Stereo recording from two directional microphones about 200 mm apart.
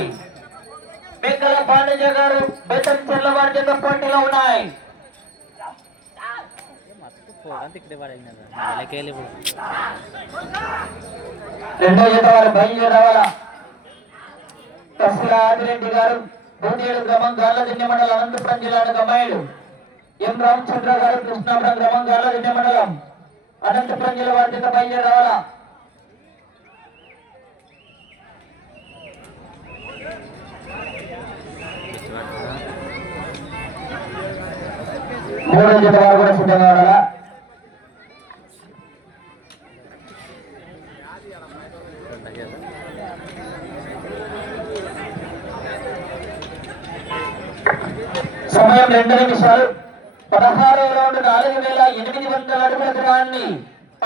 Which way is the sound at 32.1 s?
10° left (ahead or behind).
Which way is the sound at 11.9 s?
45° left (ahead or behind).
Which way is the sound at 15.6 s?
45° left (ahead or behind).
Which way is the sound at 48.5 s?
50° left (ahead or behind).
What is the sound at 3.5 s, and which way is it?
Speech, 5° left (ahead or behind).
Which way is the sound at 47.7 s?
50° left (ahead or behind).